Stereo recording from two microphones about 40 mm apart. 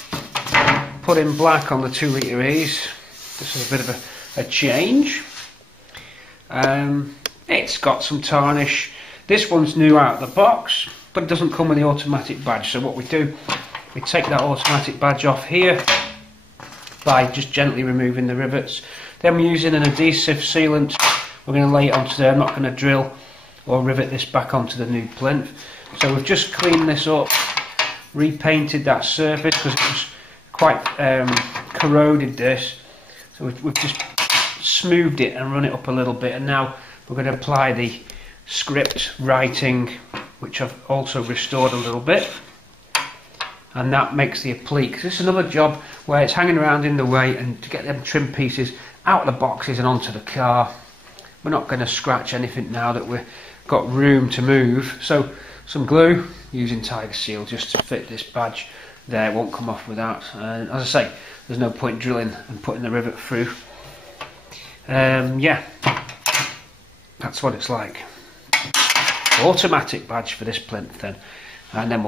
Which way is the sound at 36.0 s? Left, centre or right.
Right.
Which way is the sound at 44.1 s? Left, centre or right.
Centre.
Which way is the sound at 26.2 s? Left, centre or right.
Right.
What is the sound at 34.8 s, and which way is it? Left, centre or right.
Speech, right.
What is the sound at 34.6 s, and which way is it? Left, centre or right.
Cutlery, right.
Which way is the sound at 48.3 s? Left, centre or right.
Right.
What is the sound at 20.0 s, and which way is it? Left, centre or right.
Speech, centre.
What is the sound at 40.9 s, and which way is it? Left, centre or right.
Speech, right.